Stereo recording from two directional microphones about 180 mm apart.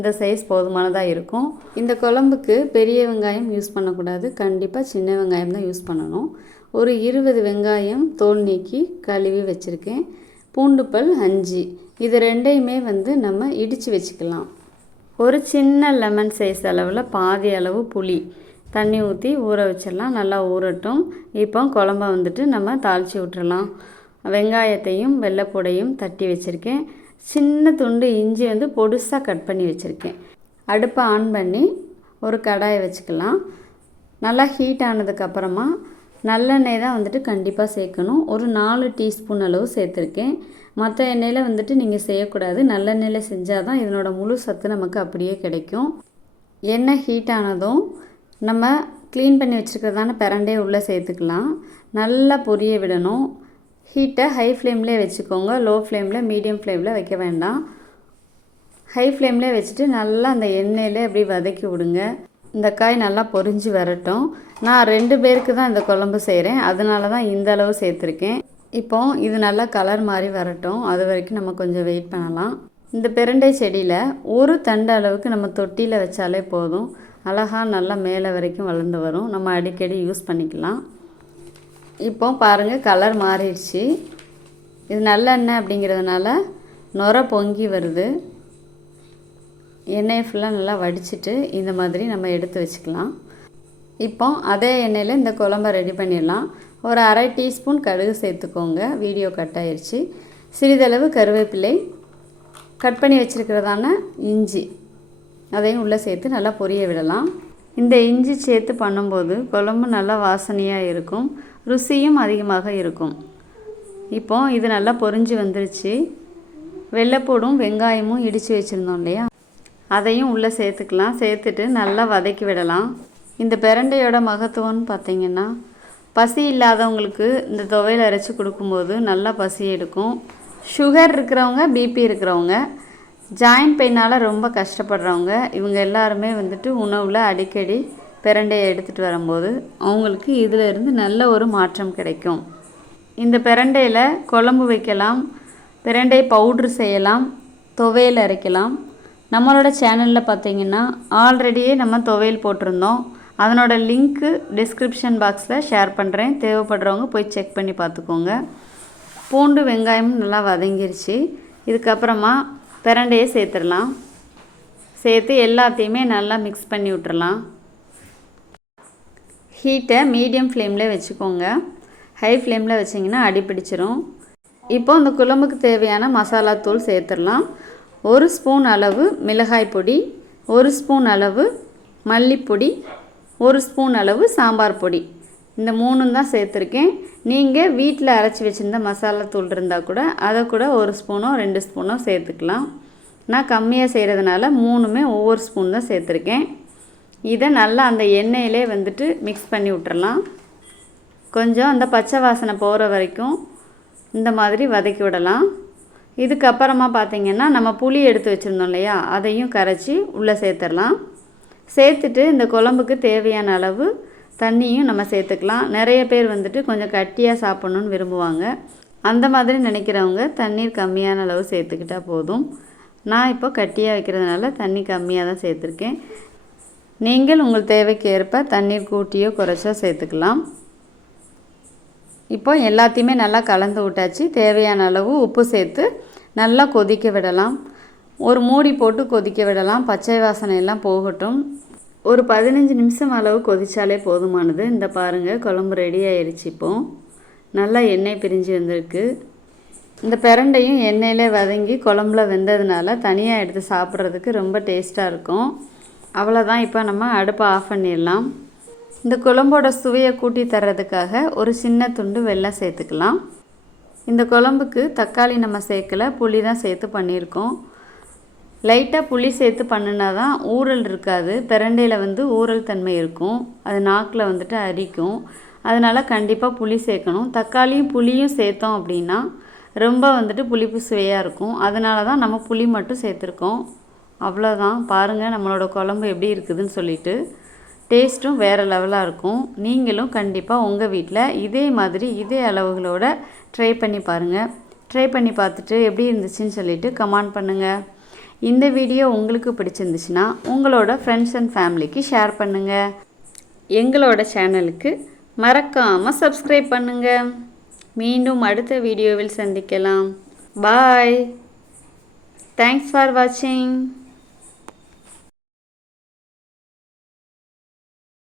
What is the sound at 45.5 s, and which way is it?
A woman's voice, 20° left (ahead or behind).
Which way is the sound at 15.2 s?
10° left (ahead or behind).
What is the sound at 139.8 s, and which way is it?
A woman's voice, 30° left (ahead or behind).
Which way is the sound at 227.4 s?
15° left (ahead or behind).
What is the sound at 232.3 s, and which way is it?
A woman's voice, 15° left (ahead or behind).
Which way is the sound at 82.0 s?
20° left (ahead or behind).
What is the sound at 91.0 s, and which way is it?
A woman's voice, 15° left (ahead or behind).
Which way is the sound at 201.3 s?
10° left (ahead or behind).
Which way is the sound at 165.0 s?
10° left (ahead or behind).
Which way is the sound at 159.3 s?
5° left (ahead or behind).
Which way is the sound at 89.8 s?
15° left (ahead or behind).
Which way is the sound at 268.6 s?
15° left (ahead or behind).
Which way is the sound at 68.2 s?
15° left (ahead or behind).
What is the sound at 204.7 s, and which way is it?
A woman's voice, 10° left (ahead or behind).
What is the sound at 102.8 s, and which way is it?
A woman's voice, 15° left (ahead or behind).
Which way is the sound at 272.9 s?
10° left (ahead or behind).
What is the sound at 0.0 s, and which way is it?
A woman's voice, 10° left (ahead or behind).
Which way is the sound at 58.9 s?
15° left (ahead or behind).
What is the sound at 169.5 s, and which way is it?
A woman's voice, 15° left (ahead or behind).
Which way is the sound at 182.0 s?
15° left (ahead or behind).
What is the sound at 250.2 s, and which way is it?
A woman's voice, 20° left (ahead or behind).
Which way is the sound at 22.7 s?
10° left (ahead or behind).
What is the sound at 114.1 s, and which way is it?
Speech, 10° left (ahead or behind).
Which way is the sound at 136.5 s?
10° left (ahead or behind).